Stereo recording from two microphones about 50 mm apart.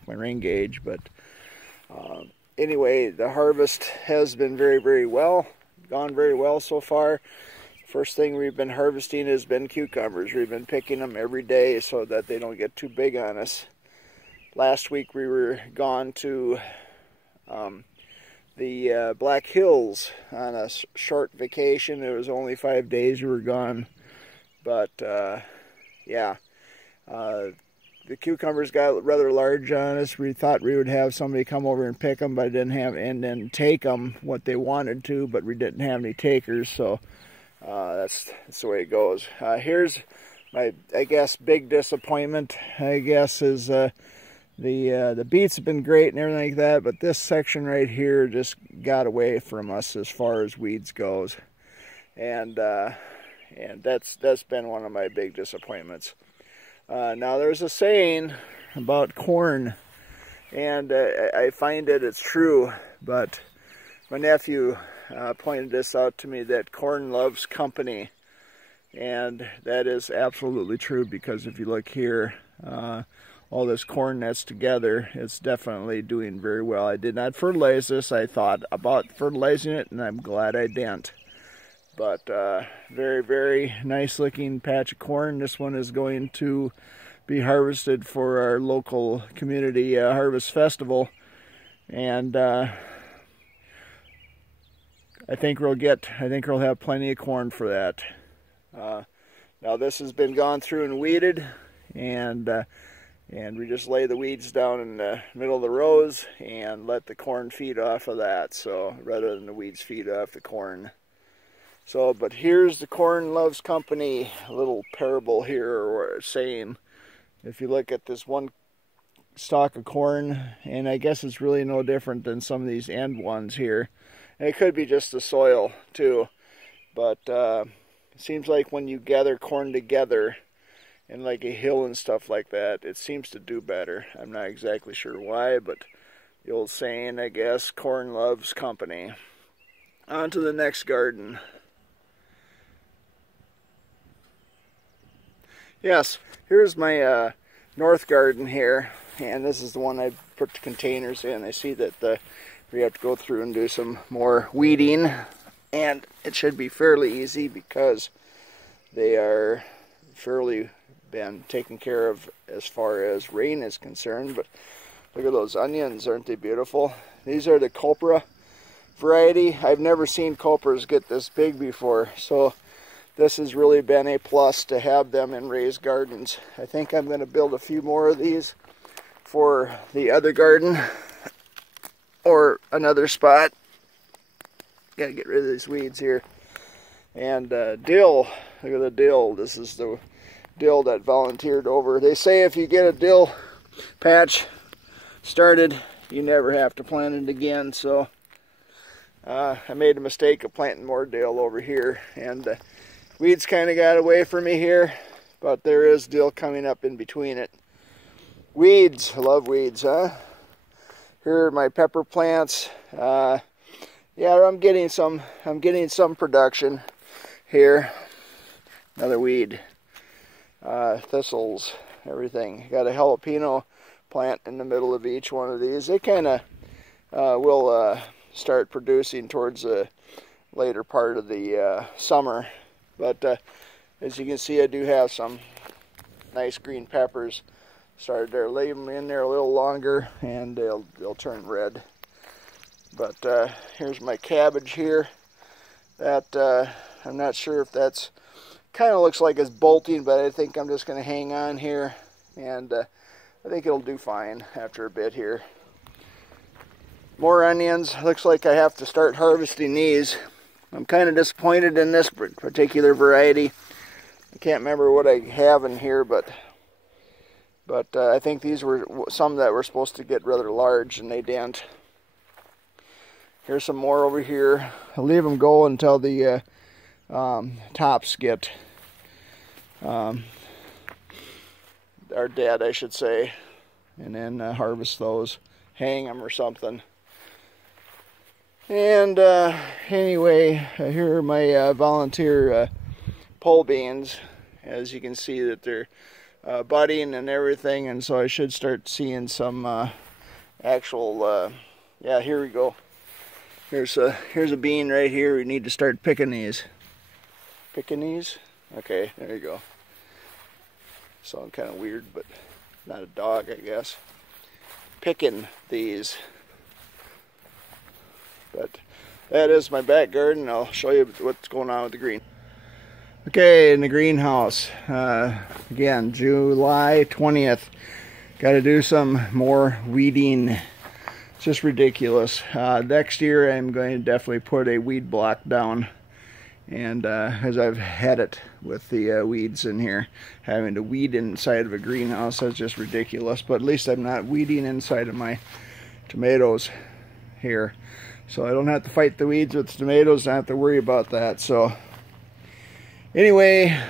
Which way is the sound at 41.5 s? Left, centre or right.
Left.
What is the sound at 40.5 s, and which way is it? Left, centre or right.
Speech, left.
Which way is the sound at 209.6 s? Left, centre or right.
Left.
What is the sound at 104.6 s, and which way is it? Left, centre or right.
Speech, left.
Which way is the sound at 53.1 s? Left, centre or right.
Left.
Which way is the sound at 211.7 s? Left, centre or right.
Centre.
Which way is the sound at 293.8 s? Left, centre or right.
Centre.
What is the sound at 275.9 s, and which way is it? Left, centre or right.
Speech, centre.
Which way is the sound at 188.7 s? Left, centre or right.
Left.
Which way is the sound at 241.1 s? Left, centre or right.
Left.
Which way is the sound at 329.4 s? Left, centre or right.
Left.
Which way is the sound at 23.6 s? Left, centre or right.
Left.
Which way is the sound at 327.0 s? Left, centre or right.
Left.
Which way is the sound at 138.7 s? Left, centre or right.
Left.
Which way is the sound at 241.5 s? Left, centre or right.
Left.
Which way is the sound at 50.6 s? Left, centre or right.
Left.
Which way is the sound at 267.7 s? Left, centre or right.
Left.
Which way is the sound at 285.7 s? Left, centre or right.
Left.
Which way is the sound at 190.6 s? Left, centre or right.
Left.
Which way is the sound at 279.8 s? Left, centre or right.
Centre.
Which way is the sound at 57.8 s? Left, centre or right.
Left.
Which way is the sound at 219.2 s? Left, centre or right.
Left.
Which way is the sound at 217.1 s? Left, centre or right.
Centre.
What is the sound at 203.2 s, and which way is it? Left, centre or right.
Speech, left.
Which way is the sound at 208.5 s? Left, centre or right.
Left.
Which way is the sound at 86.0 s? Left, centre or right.
Left.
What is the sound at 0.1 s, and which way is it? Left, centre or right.
Speech, left.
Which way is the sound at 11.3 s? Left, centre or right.
Left.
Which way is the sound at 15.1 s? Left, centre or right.
Left.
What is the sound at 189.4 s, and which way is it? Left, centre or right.
Speech, left.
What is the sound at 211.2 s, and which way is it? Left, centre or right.
Speech, left.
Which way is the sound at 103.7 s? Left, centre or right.
Left.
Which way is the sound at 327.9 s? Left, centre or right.
Left.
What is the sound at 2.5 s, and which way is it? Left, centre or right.
Speech, left.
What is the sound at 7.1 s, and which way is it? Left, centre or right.
Speech, left.